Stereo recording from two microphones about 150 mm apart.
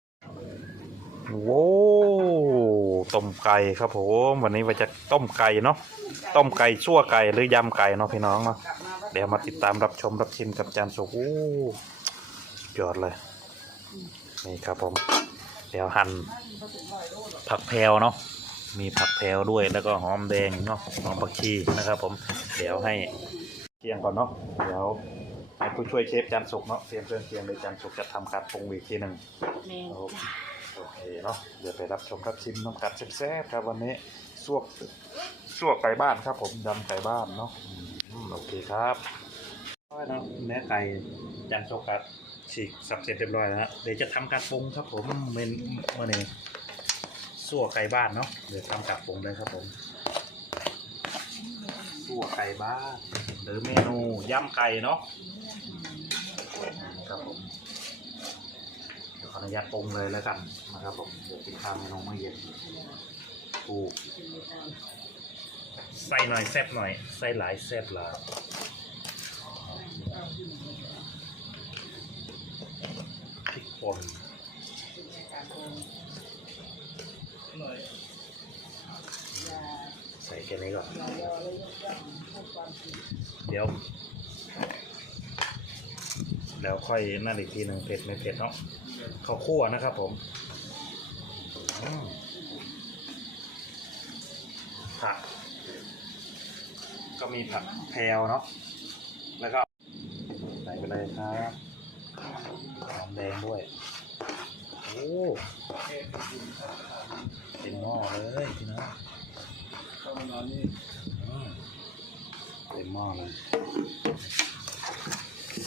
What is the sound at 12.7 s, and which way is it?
Cutlery, 10° right (ahead or behind).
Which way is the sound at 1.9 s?
45° right (ahead or behind).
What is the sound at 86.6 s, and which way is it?
Speech, 70° left (ahead or behind).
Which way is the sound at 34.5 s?
5° left (ahead or behind).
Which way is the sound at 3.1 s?
10° right (ahead or behind).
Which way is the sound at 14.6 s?
10° right (ahead or behind).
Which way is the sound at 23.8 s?
10° left (ahead or behind).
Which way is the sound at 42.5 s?
65° left (ahead or behind).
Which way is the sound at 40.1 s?
15° left (ahead or behind).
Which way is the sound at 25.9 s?
20° left (ahead or behind).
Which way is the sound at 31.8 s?
15° left (ahead or behind).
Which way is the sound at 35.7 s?
Centre (ahead or behind).